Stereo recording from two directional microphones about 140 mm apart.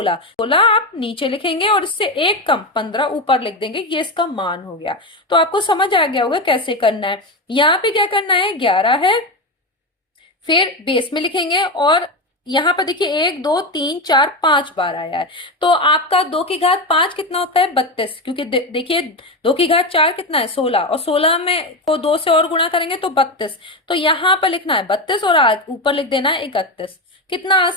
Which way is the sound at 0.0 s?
40° left (ahead or behind).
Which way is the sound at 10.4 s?
35° left (ahead or behind).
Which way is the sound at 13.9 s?
30° left (ahead or behind).